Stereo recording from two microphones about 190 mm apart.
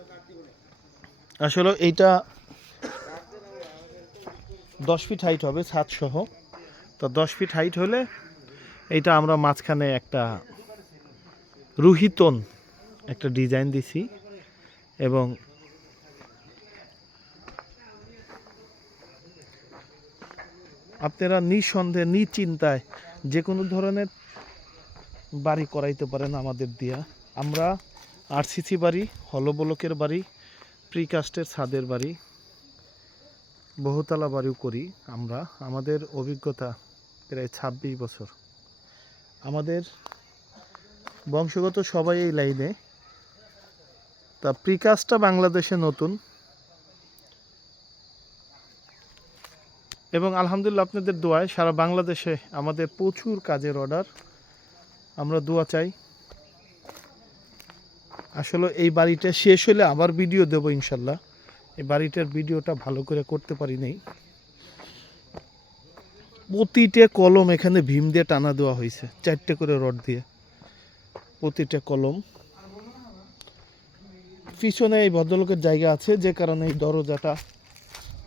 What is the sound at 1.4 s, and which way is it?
Speech, 10° left (ahead or behind).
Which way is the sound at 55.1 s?
10° left (ahead or behind).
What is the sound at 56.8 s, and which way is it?
Cricket, 10° right (ahead or behind).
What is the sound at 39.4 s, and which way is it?
Speech, 25° right (ahead or behind).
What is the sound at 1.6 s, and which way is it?
Speech, 5° right (ahead or behind).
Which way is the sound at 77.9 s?
5° left (ahead or behind).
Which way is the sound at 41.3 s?
20° right (ahead or behind).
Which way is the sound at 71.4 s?
20° left (ahead or behind).